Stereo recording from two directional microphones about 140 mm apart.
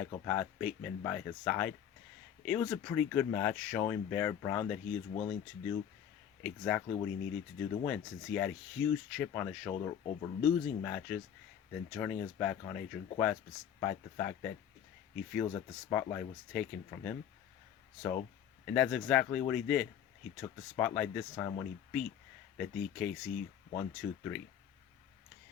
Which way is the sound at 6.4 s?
10° left (ahead or behind).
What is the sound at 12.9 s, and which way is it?
Speech, 10° left (ahead or behind).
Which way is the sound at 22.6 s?
5° left (ahead or behind).